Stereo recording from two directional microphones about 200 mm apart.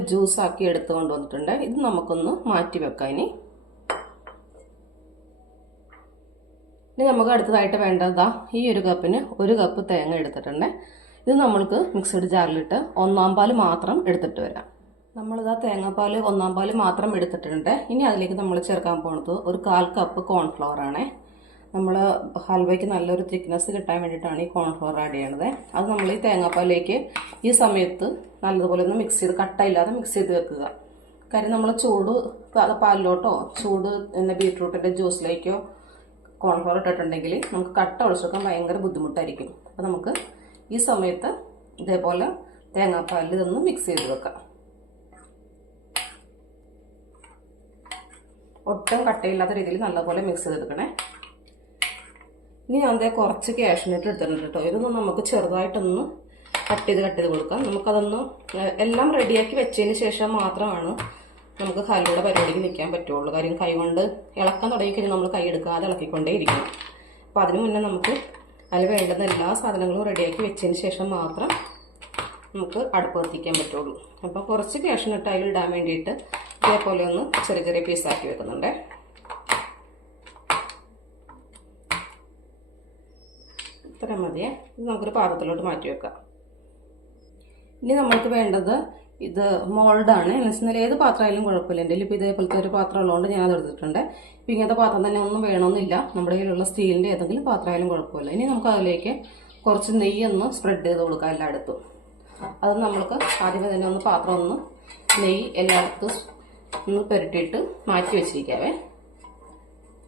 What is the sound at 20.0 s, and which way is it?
A woman's voice, 40° right (ahead or behind).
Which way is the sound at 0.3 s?
45° right (ahead or behind).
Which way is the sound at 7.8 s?
40° right (ahead or behind).